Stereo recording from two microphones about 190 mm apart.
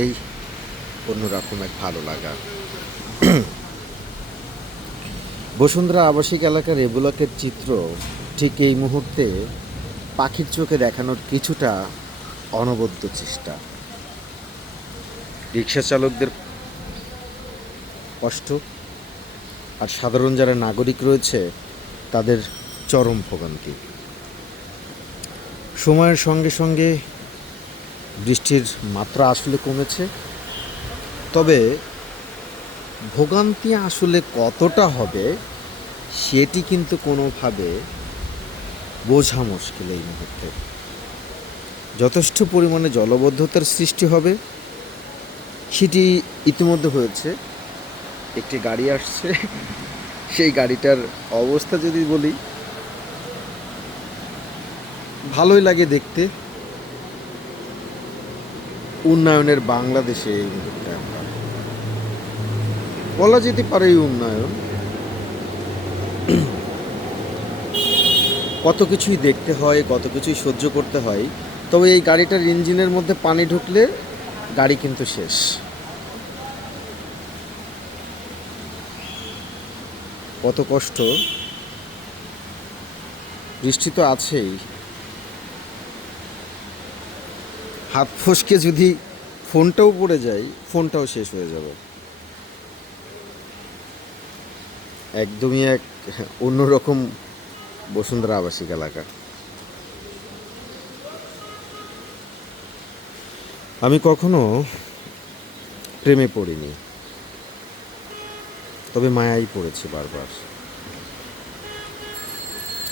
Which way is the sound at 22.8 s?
40° left (ahead or behind).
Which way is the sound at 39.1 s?
40° left (ahead or behind).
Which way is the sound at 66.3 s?
30° left (ahead or behind).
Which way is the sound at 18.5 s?
40° left (ahead or behind).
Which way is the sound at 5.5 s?
30° right (ahead or behind).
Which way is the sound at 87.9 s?
45° left (ahead or behind).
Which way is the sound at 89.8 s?
35° left (ahead or behind).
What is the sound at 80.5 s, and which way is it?
A man's voice, 50° left (ahead or behind).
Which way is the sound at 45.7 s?
40° left (ahead or behind).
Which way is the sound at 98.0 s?
20° left (ahead or behind).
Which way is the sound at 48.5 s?
10° right (ahead or behind).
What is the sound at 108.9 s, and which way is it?
Speech, 30° left (ahead or behind).